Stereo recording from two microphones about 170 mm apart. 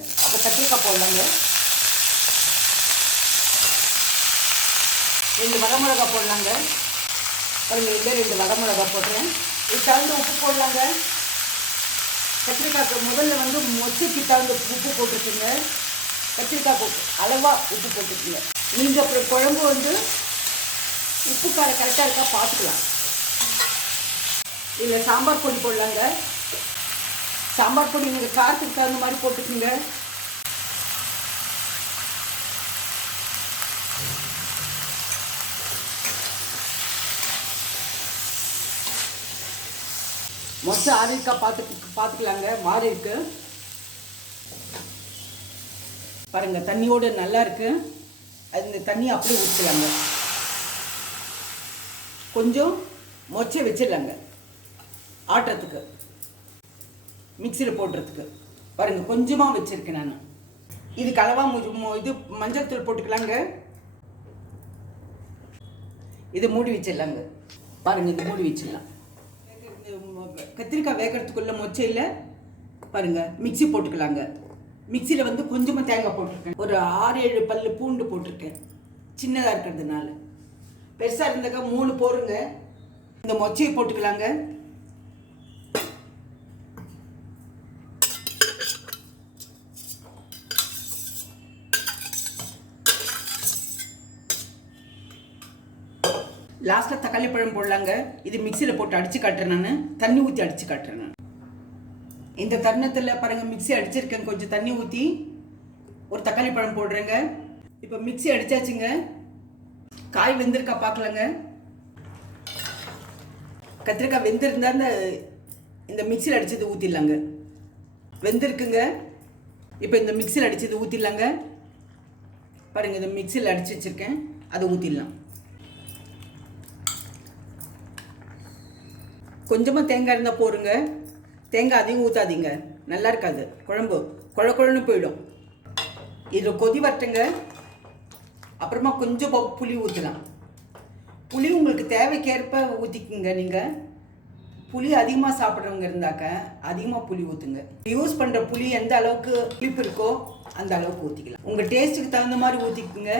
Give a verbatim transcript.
இப்போ கத்திரிக்காய் போடலாங்க. ரெண்டு வரமிளகா போடலாங்க. பாருங்கள், இதே ரெண்டு வரமிளகா போடுறேன். இது தகுந்த உப்பு போடலாங்க. கத்திரிக்காய்க்கு முதல்ல வந்து மொச்சைக்கு தகுந்த உப்பு போட்டுருக்குங்க. கத்திரிக்காய்க்கு அளவாக உப்பு போட்டுருக்குங்க. நீங்கள் அப்புறம் குழம்பு வந்து உப்பு காரம் கரெக்டாக இருக்கா பார்த்துக்கலாம். இதில் சாம்பார் பொடி போடலாங்க. சாம்பார் பொடி நீங்கள் காரத்துக்கு தகுந்த மாதிரி போட்டுக்குங்க. மொத்தம் ஆறிக்கா பார்த்து பார்த்துக்கலாங்க. மாறி இருக்கு பாருங்கள், தண்ணியோடு நல்லா இருக்கு. அது இந்த தண்ணி அப்படியே ஊற்றிக்கலாங்க. கொஞ்சம் மொச்சை வச்சிடலாங்க ஆட்டுறதுக்கு, மிக்சியில் போடுறதுக்கு. பாருங்கள், கொஞ்சமாக வச்சுருக்கேன் நான். இது கலவா இது மஞ்சள் தூள் போட்டுக்கலாங்க. இது மூடி வச்சிடலாங்க. பாருங்கள், இது மூடி வச்சிடலாம். கத்திரிக்காய் வேகிறதுக்குள்ள மொச்சையில் பாருங்கள் மிக்சி போட்டுக்கலாங்க. மிக்சியில் வந்து கொஞ்சமாக தேங்காய் போட்டிருக்கேன். ஒரு ஆறு ஏழு பல் பூண்டு போட்டிருக்கேன், சின்னதாக இருக்கிறதுனால. பெருசாக இருந்தாக்கா மூணு போடுங்க. இந்த மொச்சையை போட்டுக்கலாங்க. லாஸ்ட்டில் தக்காளி பழம் போடலாங்க. இது மிக்சியில் போட்டு அடித்து காட்டுறேன் நான். தண்ணி ஊற்றி அடித்து காட்டுறேன் நான். இந்த தருணத்தில் பாருங்கள், மிக்சி அடிச்சிருக்கேன். கொஞ்சம் தண்ணி ஊற்றி ஒரு தக்காளி பழம் போடுறேங்க. இப்போ மிக்சி அடித்தாச்சுங்க. காய் வெந்திருக்கா பார்க்கலாங்க. கத்திரிக்காய் வெந்திருந்தா இந்த இந்த மிக்சியில் அடித்தது ஊற்றிடலாங்க. வெந்திருக்குங்க. இப்போ இந்த மிக்சியில் அடித்தது ஊற்றிடலாங்க. பாருங்கள், இந்த மிக்சியில் அடித்து வச்சுருக்கேன், அதை ஊற்றிடலாம். கொஞ்சமாக தேங்காய் இருந்தால் போடுங்க. தேங்காய் அதையும் ஊற்றாதீங்க, நல்லா இருக்காது குழம்பு, குழ குழன்னு போயிடும். இதில் கொதி வரட்டுங்க. அப்புறமா கொஞ்சம் புளி ஊற்றலாம். புளி உங்களுக்கு தேவைக்கேற்ப ஊற்றிக்குங்க. நீங்கள் புளி அதிகமாக சாப்பிட்றவங்க இருந்தாக்க அதிகமாக புளி ஊற்றுங்க. யூஸ் பண்ணுற புளி எந்த அளவுக்கு புளிப்பு இருக்கோ அந்த அளவுக்கு ஊற்றிக்கலாம். உங்கள் டேஸ்ட்டுக்கு தகுந்த மாதிரி ஊற்றிக்குங்க.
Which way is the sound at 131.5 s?
65° right (ahead or behind).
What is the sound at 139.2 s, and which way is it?
Speech, 55° right (ahead or behind).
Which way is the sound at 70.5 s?
35° right (ahead or behind).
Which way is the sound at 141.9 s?
50° right (ahead or behind).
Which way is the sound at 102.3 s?
40° right (ahead or behind).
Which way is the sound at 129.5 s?
65° right (ahead or behind).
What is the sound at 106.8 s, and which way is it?
A woman's voice, 45° right (ahead or behind).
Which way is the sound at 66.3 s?
35° right (ahead or behind).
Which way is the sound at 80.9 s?
50° right (ahead or behind).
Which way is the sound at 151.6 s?
45° right (ahead or behind).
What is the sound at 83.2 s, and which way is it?
A woman's voice, 40° right (ahead or behind).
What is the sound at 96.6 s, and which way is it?
A woman's voice, 50° right (ahead or behind).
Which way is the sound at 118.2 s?
60° right (ahead or behind).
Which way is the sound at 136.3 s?
60° right (ahead or behind).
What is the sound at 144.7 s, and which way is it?
A woman's voice, 50° right (ahead or behind).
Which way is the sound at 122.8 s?
60° right (ahead or behind).